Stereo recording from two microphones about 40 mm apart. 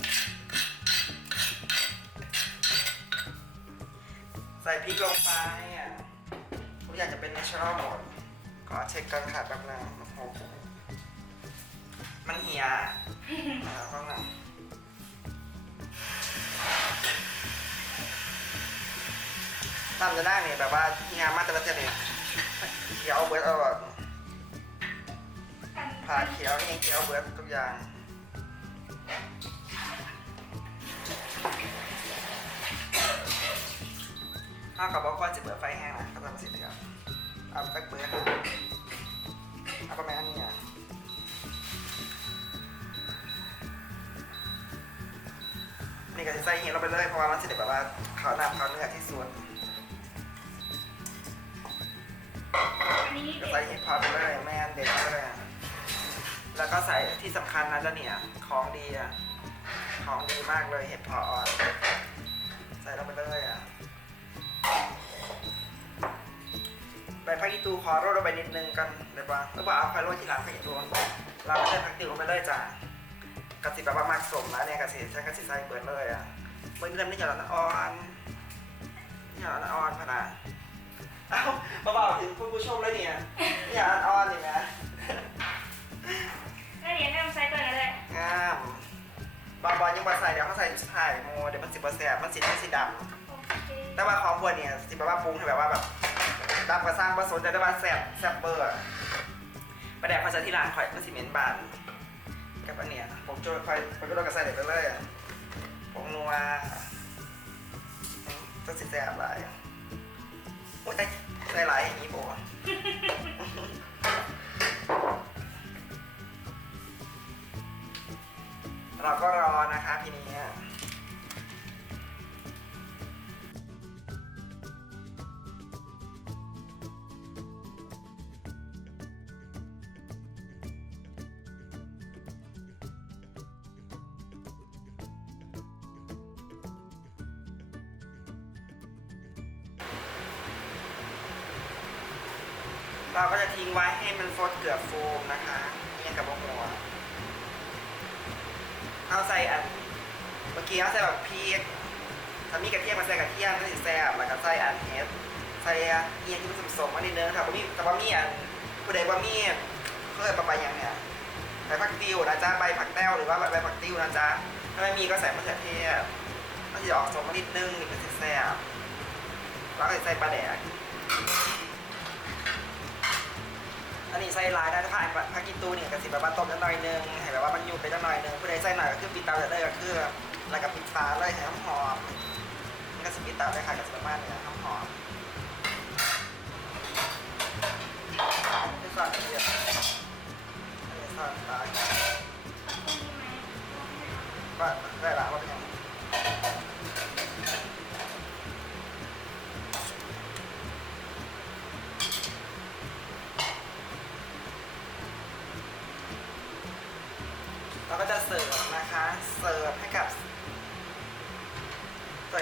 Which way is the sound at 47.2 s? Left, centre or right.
Centre.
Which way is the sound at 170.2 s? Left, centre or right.
Centre.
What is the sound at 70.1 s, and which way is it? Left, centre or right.
Speech, left.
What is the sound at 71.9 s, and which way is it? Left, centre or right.
Dishes, left.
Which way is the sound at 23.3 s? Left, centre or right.
Centre.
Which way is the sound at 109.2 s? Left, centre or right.
Centre.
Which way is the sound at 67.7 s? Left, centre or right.
Left.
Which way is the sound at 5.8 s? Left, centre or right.
Centre.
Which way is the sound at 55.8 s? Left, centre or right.
Centre.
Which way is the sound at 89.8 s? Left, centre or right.
Left.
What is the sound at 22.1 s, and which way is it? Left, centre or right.
Frying, centre.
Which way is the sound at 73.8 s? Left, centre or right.
Centre.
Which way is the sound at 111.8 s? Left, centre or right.
Centre.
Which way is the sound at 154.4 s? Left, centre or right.
Centre.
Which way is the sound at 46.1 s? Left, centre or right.
Left.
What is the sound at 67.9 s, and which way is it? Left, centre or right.
Speech, left.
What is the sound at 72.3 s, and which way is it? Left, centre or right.
A woman's voice, left.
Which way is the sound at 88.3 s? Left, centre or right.
Centre.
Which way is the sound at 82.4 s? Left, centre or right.
Centre.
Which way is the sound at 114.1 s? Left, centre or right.
Centre.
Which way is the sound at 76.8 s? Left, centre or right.
Left.